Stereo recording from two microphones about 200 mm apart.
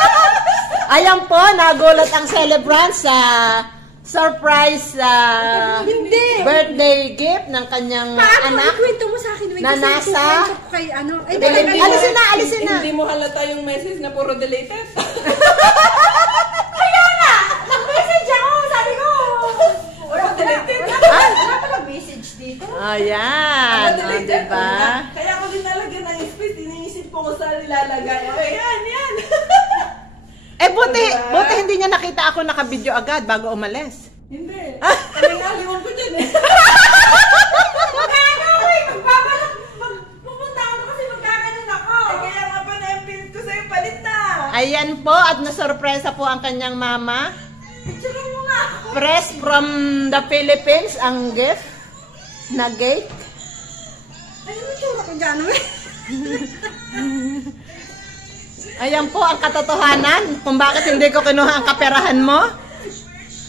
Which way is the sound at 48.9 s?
10° left (ahead or behind).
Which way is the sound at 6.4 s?
20° right (ahead or behind).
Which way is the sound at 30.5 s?
Centre (ahead or behind).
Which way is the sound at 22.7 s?
5° right (ahead or behind).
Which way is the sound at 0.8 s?
10° right (ahead or behind).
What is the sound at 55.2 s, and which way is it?
Speech, 60° right (ahead or behind).